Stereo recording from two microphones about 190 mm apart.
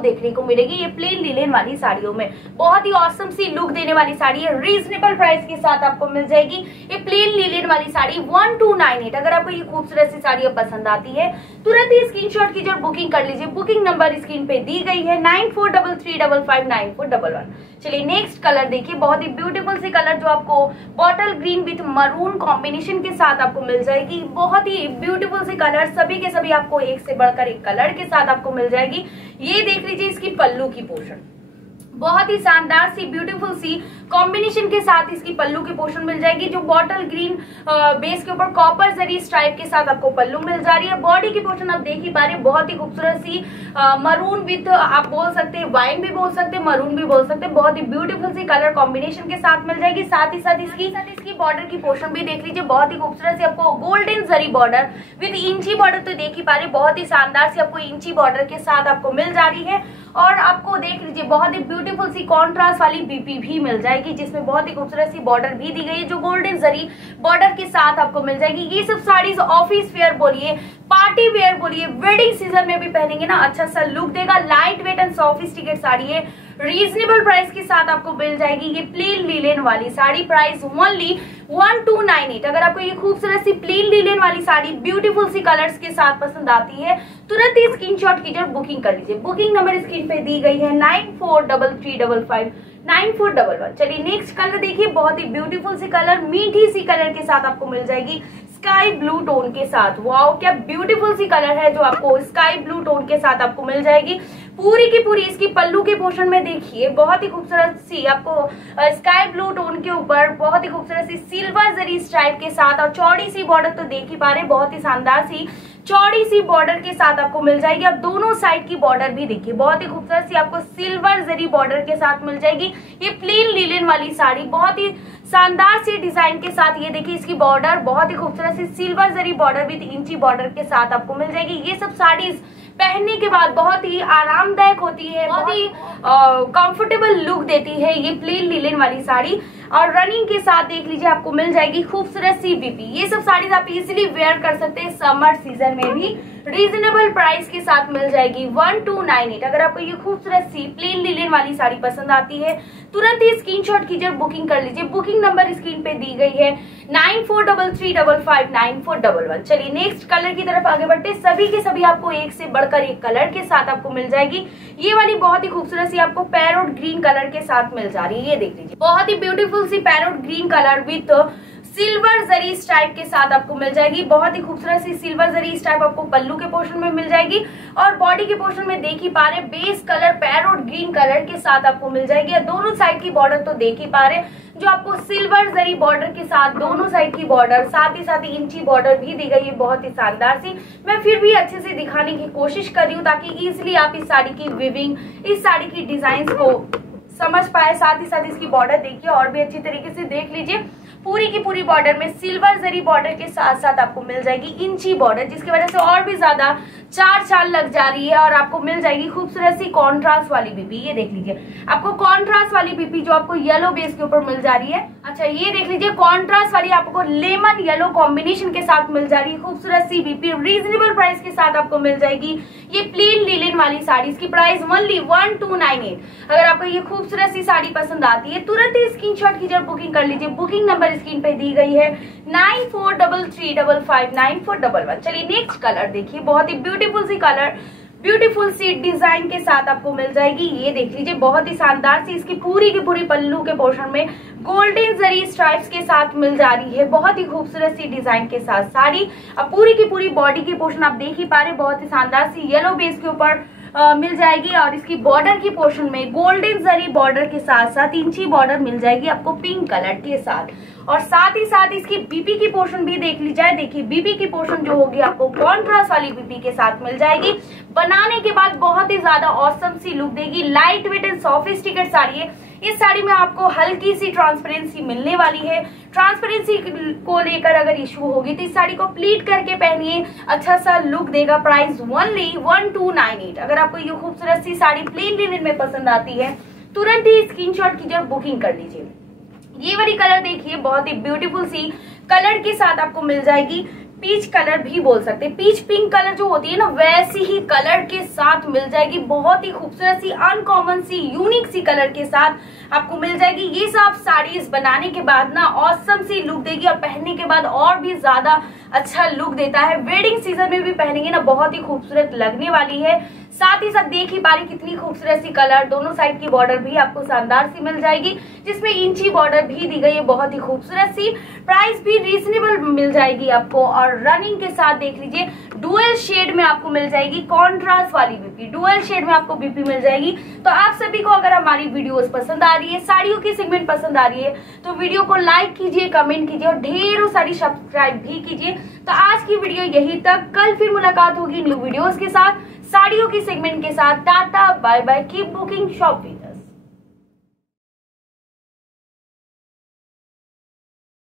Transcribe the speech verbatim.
देखने को मिलेगी ये प्लेन लिनेन वाली साड़ियों में। बहुत ही ऑसम सी लुक देने वाली साड़ी है, रीजनेबल प्राइस के साथ आपको मिल जाएगी ये प्लेन लिनेन वाली sari one two nine eight. अगर आपको ये खूबसूरत सी साड़ी पसंद आती है तुरंत ही स्क्रीनशॉट कीजिए और बुकिंग कर लीजिए। बुकिंग नंबर स्क्रीन पे दी गई है nine four double three double five nine four double one. चलिए नेक्स्ट कलर देखिए, बहुत ही ब्यूटीफुल सी कलर जो आपको bottle green with maroon combination के साथ आपको मिल जाएगी। बहुत ही ब्यूटीफुल सी कलर, सभी के सभी आपको एक से बढ़कर एक कलर के साथ आपको मिल जाएगी। ये देख लीजिए इसकी पल्लू की पोर्शन, बहुत ही शानदार सी ब्यूटीफुल सी कॉम्बिनेशन के साथ इसकी पल्लू की पोर्शन मिल जाएगी, जो बॉटल ग्रीन बेस के ऊपर कॉपर जरी स्ट्राइप के साथ आपको पल्लू मिल जा रही है। बॉडी की पोर्शन आप देख ही पा रहे हैं, बहुत ही खूबसूरत सी मरून विथ आप बोल सकते हैं वाइन भी बोल सकते हैं, मरून भी बोल सकते हैं। बहुत ही ब्यूटीफुल सी कलर कॉम्बिनेशन के साथ मिल जाएगी। साथ ही साथ इसकी साथ इसकी बॉर्डर की पोर्शन भी देख लीजिए, बहुत ही खूबसूरत सी आपको गोल्डन जरी बॉर्डर विद इंची बॉर्डर तो देख ही पा रहे, बहुत ही शानदार सी आपको इंची बॉर्डर के साथ आपको मिल जा रही है। और आपको देख लीजिए बहुत ही ब्यूटीफुल सी कॉन्ट्रास्ट वाली बीपी भी मिल जाएगी, जिसमें बहुत ही खूबसूरत सी बॉर्डर भी दी गई है, जो गोल्डन जरी बॉर्डर के साथ आपको मिल जाएगी। ये सब साड़ीज ऑफिस वेयर बोलिए, पार्टी वेयर बोलिए, वेडिंग सीजन में भी पहनेंगे ना अच्छा सा लुक देगा। Light weight and sophisticate sari है, रीजनेबल प्राइस के साथ आपको मिल जाएगी ये प्लेन लिनेन वाली sari. Price only one two nine eight. अगर आपको ये खूबसूरत सी प्लेन लिनेन वाली साड़ी ब्यूटीफुल सी कलर्स के साथ पसंद आती है तुरंत ही स्क्रीनशॉट कीजिए और बुकिंग कर लीजिए। बुकिंग नंबर स्क्रीन पे दी गई है nine four double three double five nine four double one. चलिए नेक्स्ट कलर देखिए, बहुत ही ब्यूटीफुल सी कलर, मीठी सी कलर के साथ आपको मिल जाएगी स्काई ब्लू टोन के साथ। वाओ क्या ब्यूटीफुल सी कलर है जो आपको स्काई ब्लू टोन के साथ आपको मिल जाएगी। पूरी की पूरी इसकी पल्लू के पोर्शन में देखिए, बहुत ही खूबसूरत सी आपको स्काई ब्लू टोन के ऊपर बहुत ही खूबसूरत सी सिल्वर जरी स्ट्राइप के साथ और चौड़ी सी बॉर्डर तो देख ही पा रहे, बहुत ही शानदार सी चौड़ी सी बॉर्डर के साथ आपको मिल जाएगी। अब दोनों साइड की बॉर्डर भी देखिए, बहुत ही खूबसूरत सी आपको सिल्वर जरी बॉर्डर के साथ मिल जाएगी ये प्लेन लिनेन वाली साड़ी। बहुत ही शानदार सी डिजाइन के साथ ये देखिए इसकी बॉर्डर, बहुत ही खूबसूरत सी सिल्वर जरी बॉर्डर विद इंची बॉर्डर के साथ आपको मिल जाएगी। ये सब साड़ीज पहनने के बाद बहुत ही आरामदायक होती है, बहुत ही कंफर्टेबल लुक देती है ये प्लेन लिनेन वाली साड़ी। और रनिंग के साथ देख लीजिए आपको मिल जाएगी खूबसूरत सी बीपी। ये सब साड़ीज आप इजीली वेयर कर सकते हैं समर सीजन में भी, रीजनेबल प्राइस के साथ मिल जाएगी वन टू नाइन एट। अगर आपको ये खूबसूरत सी प्लेन लिनेन वाली साड़ी पसंद आती है तुरंत ही स्क्रीनशॉट कीजिए और बुकिंग कर लीजिए। बुकिंग नंबर स्क्रीन पे दी गई है nine four double three double five nine four double one. चलिए नेक्स्ट कलर की तरफ आगे बढ़ते, सभी के सभी आपको एक से बढ़कर एक कलर के साथ आपको मिल जाएगी। ये वाली बहुत ही खूबसूरत सी आपको पैरोट ग्रीन कलर के साथ मिल जा रही है, ये देख लीजिए बहुत ही beautiful C parrot green colour with silver zari stripe के साथ आपको मिल जाएगी। बहुत ही खूबसूरत सी सिल्वर जरी स्ट्राइप आपको पल्लू के पोर्शन में मिल जाएगी और बॉडी के पोर्शन में देख ही पा रहे base colour parrot green colour के साथ आपको मिल जाएगी। दोनों साइड की बॉर्डर तो देख ही पा रहे जो आपको सिल्वर जरी बॉर्डर के साथ दोनों साइड की बॉर्डर, साथ ही साथ इंची बॉर्डर भी दी गई है, बहुत ही शानदार सी। मैं फिर भी अच्छे से दिखाने की कोशिश कर रही हूँ ताकि इजीली आप इस साड़ी की विविंग, इस साड़ी की डिजाइन को समझ पाए। साथ ही साथ इसकी बॉर्डर देखिए और भी अच्छी तरीके से देख लीजिए। पूरी की पूरी बॉर्डर में सिल्वर जरी बॉर्डर के साथ साथ आपको मिल जाएगी इंची बॉर्डर, जिसकी वजह से और भी ज्यादा चार चाल लग जा रही है। और आपको मिल जाएगी खूबसूरत सी कॉन्ट्रास्ट वाली बीपी। ये देख लीजिए, आपको कॉन्ट्रास्ट वाली बीपी जो आपको येलो बेस के ऊपर मिल जा रही है। अच्छा ये देख लीजिए, कॉन्ट्रास्ट वाली आपको लेमन येलो कॉम्बिनेशन के साथ मिल जा रही है खूबसूरत सी बीपी। रीजनेबल प्राइस के साथ आपको मिल जाएगी ये प्लेन लिनन वाली साड़ी। इसकी price only one two nine eight. अगर आपको ये खूबसूरत सी साड़ी पसंद आती है तुरंत ही स्क्रीनशॉट कीजिए और बुकिंग कर लीजिए। बुकिंग नंबर स्क्रीन पे दी गई है nine four double three double five nine four double one. चलिए नेक्स्ट कलर देखिए, बहुत ही ब्यूटीफुल सी कलर, ब्यूटीफुल सी डिजाइन के साथ आपको मिल जाएगी। ये देख लीजिए, बहुत ही शानदार सी इसकी पूरी की पूरी पल्लू के पोर्शन में गोल्डन जरी स्ट्राइप्स के साथ मिल जा रही है। बहुत ही खूबसूरत सी डिजाइन के साथ साड़ी। अब पूरी की पूरी बॉडी की पोर्शन आप देख ही पा रहे, बहुत ही शानदार सी येलो बेस के ऊपर Uh, मिल जाएगी। और इसकी बॉर्डर की पोर्शन में गोल्डन जरी बॉर्डर के साथ साथ इंची बॉर्डर मिल जाएगी आपको पिंक कलर के साथ। और साथ ही साथ इसकी बीपी की पोर्शन भी देख ली जाए। देखिए बीपी की पोर्शन जो होगी आपको कॉन्ट्रास्ट वाली बीपी के साथ मिल जाएगी। बनाने के बाद बहुत ही ज्यादा ऑसम सी लुक देगी। Light weight and sophisticate sari है। इस साड़ी में आपको हल्की सी ट्रांसपेरेंसी मिलने वाली है। ट्रांसपेरेंसी को लेकर अगर इशू होगी तो इस साड़ी को प्लीट करके पहनिए, अच्छा सा लुक देगा। Price only one two nine eight. अगर आपको ये खूबसूरत सी साड़ी प्लेन लिनन में पसंद आती है तुरंत ही स्क्रीनशॉट कीजिए और बुकिंग कर लीजिए। ये वाली कलर देखिए, बहुत ही ब्यूटीफुल सी कलर के साथ आपको मिल जाएगी। पीच कलर भी बोल सकते हैं, पीच पिंक कलर जो होती है ना वैसी ही कलर के साथ मिल जाएगी। बहुत ही खूबसूरत सी अनकॉमन सी यूनिक सी कलर के साथ आपको मिल जाएगी। ये सब साड़ीज बनाने के बाद ना ऑसम सी लुक देगी और पहनने के बाद और भी ज्यादा अच्छा लुक देता है। वेडिंग सीजन में भी पहनेंगे ना बहुत ही खूबसूरत लगने वाली है। साथ ही साथ देख ही पा रही कितनी खूबसूरत सी कलर, दोनों साइड की बॉर्डर भी आपको शानदार सी मिल जाएगी जिसमें इंची बॉर्डर भी दी गई है बहुत ही खूबसूरत सी। प्राइस भी रीजनेबल मिल जाएगी आपको। और रनिंग के साथ देख लीजिए डुअल शेड में आपको मिल जाएगी कॉन्ट्रास्ट वाली बीपी। डुअल शेड में आपको बीपी मिल जाएगी। तो आप सभी को अगर हमारी वीडियोस पसंद आ रही है, साड़ियों की सेगमेंट पसंद आ रही है तो वीडियो को लाइक कीजिए, कमेंट कीजिए और ढेरों सारी सब्सक्राइब भी कीजिए। तो आज की वीडियो यही तक, कल फिर मुलाकात होगी न्यू वीडियोस के साथ, साड़ियों की सेगमेंट के साथ। Tata bye bye, keep booking shop with us.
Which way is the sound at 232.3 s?
Centre (ahead or behind).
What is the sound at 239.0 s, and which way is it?
A woman's voice, 5° left (ahead or behind).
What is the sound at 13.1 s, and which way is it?
A woman's voice, 5° right (ahead or behind).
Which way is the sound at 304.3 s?
Centre (ahead or behind).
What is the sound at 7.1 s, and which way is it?
A woman's voice, centre (ahead or behind).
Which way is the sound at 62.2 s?
5° left (ahead or behind).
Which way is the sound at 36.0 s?
5° right (ahead or behind).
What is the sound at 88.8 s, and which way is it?
A woman's voice, 5° right (ahead or behind).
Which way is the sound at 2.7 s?
5° right (ahead or behind).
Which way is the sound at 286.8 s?
10° right (ahead or behind).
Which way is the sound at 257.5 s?
Centre (ahead or behind).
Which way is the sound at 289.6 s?
5° right (ahead or behind).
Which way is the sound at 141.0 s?
5° left (ahead or behind).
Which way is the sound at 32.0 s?
Centre (ahead or behind).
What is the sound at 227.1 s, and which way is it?
A woman's voice, 5° left (ahead or behind).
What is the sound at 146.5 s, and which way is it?
A woman's voice, centre (ahead or behind).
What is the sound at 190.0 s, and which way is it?
A woman's voice, 5° left (ahead or behind).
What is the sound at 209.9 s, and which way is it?
A woman's voice, 5° left (ahead or behind).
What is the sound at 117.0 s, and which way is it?
A woman's voice, centre (ahead or behind).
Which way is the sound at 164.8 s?
Centre (ahead or behind).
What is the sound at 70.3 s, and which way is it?
A woman's voice, centre (ahead or behind).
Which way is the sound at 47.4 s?
5° right (ahead or behind).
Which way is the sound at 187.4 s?
Centre (ahead or behind).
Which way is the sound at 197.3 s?
15° left (ahead or behind).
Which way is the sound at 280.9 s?
Centre (ahead or behind).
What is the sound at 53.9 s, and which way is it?
A woman's voice, 5° right (ahead or behind).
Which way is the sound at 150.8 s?
Centre (ahead or behind).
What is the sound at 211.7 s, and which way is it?
A woman's voice, centre (ahead or behind).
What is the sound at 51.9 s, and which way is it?
A woman's voice, 5° right (ahead or behind).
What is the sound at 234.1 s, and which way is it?
A woman's voice, 5° left (ahead or behind).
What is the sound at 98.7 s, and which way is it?
A woman's voice, 10° right (ahead or behind).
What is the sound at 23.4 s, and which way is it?
A woman's voice, centre (ahead or behind).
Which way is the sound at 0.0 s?
5° left (ahead or behind).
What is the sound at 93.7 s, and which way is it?
A woman's voice, 10° right (ahead or behind).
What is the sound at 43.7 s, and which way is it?
A woman's voice, 5° right (ahead or behind).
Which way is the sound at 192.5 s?
5° left (ahead or behind).